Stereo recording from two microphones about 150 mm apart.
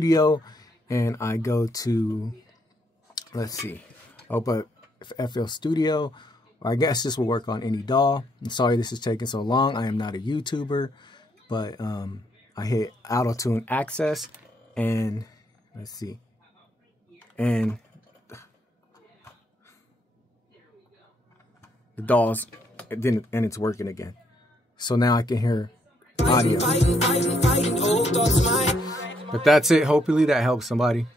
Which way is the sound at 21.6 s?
10° left (ahead or behind).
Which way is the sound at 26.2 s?
40° left (ahead or behind).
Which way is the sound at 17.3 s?
10° left (ahead or behind).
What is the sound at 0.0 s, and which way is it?
Speech, 25° left (ahead or behind).